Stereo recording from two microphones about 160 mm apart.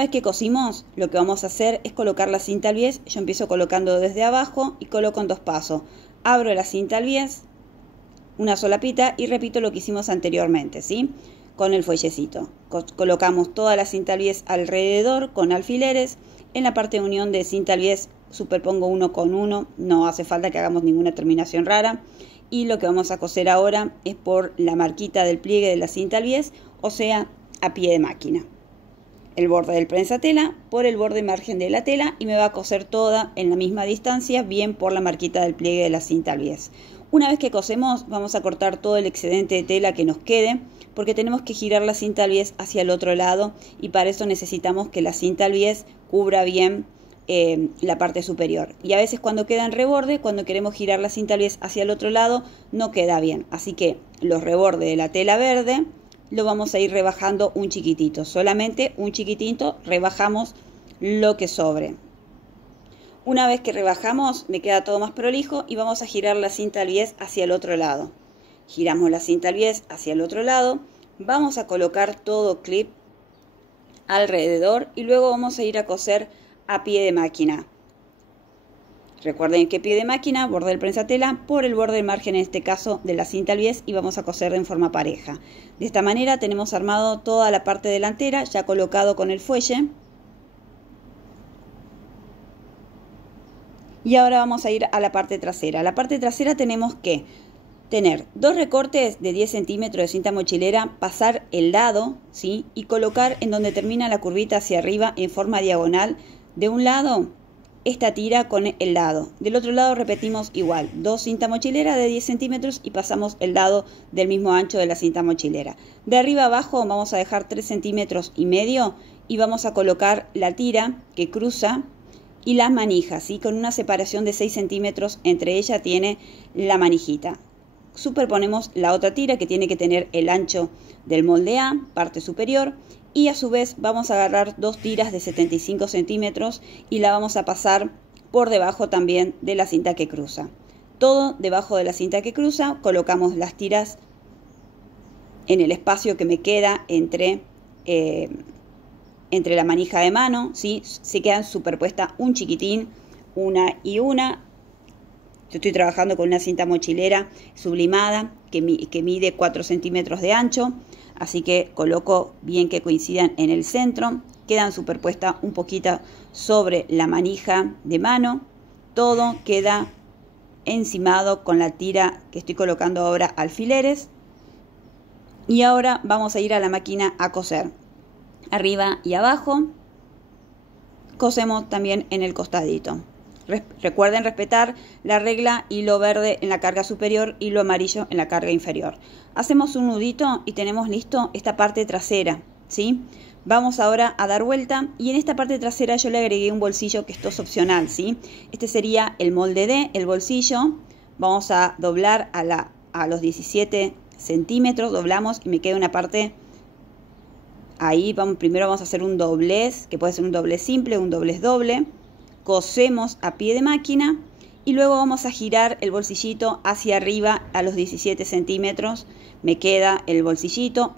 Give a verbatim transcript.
Una vez que cosimos, lo que vamos a hacer es colocar la cinta al bies. Yo empiezo colocando desde abajo y coloco en dos pasos. Abro la cinta al bies, una solapita y repito lo que hicimos anteriormente, ¿sí? Con el fuellecito. Colocamos toda la cinta al bies alrededor con alfileres. En la parte de unión de cinta al bies superpongo uno con uno, no hace falta que hagamos ninguna terminación rara. Y lo que vamos a coser ahora es por la marquita del pliegue de la cinta al bies, o sea, a pie de máquina. El borde del prensatela por el borde margen de la tela y me va a coser toda en la misma distancia, bien por la marquita del pliegue de la cinta al bies. Una vez que cosemos, vamos a cortar todo el excedente de tela que nos quede, porque tenemos que girar la cinta al bies hacia el otro lado y para eso necesitamos que la cinta al bies cubra bien eh, la parte superior. Y a veces cuando queda en reborde, cuando queremos girar la cinta al bies hacia el otro lado, no queda bien. Así que los rebordes de la tela verde lo vamos a ir rebajando un chiquitito, solamente un chiquitito, rebajamos lo que sobre. Una vez que rebajamos, me queda todo más prolijo y vamos a girar la cinta al bies hacia el otro lado. Giramos la cinta al bies hacia el otro lado, vamos a colocar todo clip alrededor y luego vamos a ir a coser a pie de máquina. Recuerden que pie de máquina, borde del prensatela por el borde del margen, en este caso de la cinta al bies, y vamos a coser en forma pareja. De esta manera tenemos armado toda la parte delantera ya colocado con el fuelle. Y ahora vamos a ir a la parte trasera. La parte trasera tenemos que tener dos recortes de diez centímetros de cinta mochilera, pasar el lado, ¿sí? Y colocar en donde termina la curvita hacia arriba en forma diagonal. De un lado esta tira con el lado, del otro lado repetimos igual, dos cinta mochilera de diez centímetros y pasamos el lado del mismo ancho de la cinta mochilera. De arriba a abajo vamos a dejar tres centímetros y medio y vamos a colocar la tira que cruza y las manijas, ¿sí? Con una separación de seis centímetros entre ella tiene la manijita. Superponemos la otra tira que tiene que tener el ancho del molde A, parte superior, y a su vez vamos a agarrar dos tiras de setenta y cinco centímetros y la vamos a pasar por debajo también de la cinta que cruza. Todo debajo de la cinta que cruza, colocamos las tiras en el espacio que me queda entre, eh, entre la manija de mano, ¿sí? Se quedan superpuestas un chiquitín, una y una. Yo estoy trabajando con una cinta mochilera sublimada que, que mide cuatro centímetros de ancho. Así que coloco bien que coincidan en el centro. Quedan superpuestas un poquito sobre la manija de mano. Todo queda encimado con la tira que estoy colocando ahora alfileres. Y ahora vamos a ir a la máquina a coser. Arriba y abajo. Cosemos también en el costadito. Recuerden respetar la regla hilo verde en la carga superior, hilo amarillo en la carga inferior. Hacemos un nudito y tenemos listo esta parte trasera, ¿sí? Vamos ahora a dar vuelta y en esta parte trasera yo le agregué un bolsillo que esto es opcional, ¿sí? Este sería el molde D, el bolsillo. Vamos a doblar a, la, a los diecisiete centímetros, doblamos y me queda una parte. Ahí vamos, primero vamos a hacer un doblez, que puede ser un doblez simple, un doblez doble. Cosemos a pie de máquina y luego vamos a girar el bolsillito hacia arriba a los diecisiete centímetros. Me queda el bolsillito.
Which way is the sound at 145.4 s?
35° right (ahead or behind).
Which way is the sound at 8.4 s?
35° right (ahead or behind).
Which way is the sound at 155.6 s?
45° right (ahead or behind).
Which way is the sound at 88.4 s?
30° right (ahead or behind).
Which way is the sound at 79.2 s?
35° right (ahead or behind).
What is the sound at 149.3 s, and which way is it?
Speech, 35° right (ahead or behind).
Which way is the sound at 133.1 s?
30° right (ahead or behind).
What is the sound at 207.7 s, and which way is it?
Speech, 30° right (ahead or behind).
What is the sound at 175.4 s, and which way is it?
Speech, 30° right (ahead or behind).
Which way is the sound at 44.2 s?
35° right (ahead or behind).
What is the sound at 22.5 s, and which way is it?
Speech, 35° right (ahead or behind).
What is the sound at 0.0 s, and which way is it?
Speech, 35° right (ahead or behind).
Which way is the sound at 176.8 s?
35° right (ahead or behind).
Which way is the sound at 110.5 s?
30° right (ahead or behind).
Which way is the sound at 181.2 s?
30° right (ahead or behind).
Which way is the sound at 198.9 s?
30° right (ahead or behind).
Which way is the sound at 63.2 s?
35° right (ahead or behind).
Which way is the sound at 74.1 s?
30° right (ahead or behind).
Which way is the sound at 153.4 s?
45° right (ahead or behind).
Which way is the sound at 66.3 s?
35° right (ahead or behind).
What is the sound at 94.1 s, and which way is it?
Speech, 40° right (ahead or behind).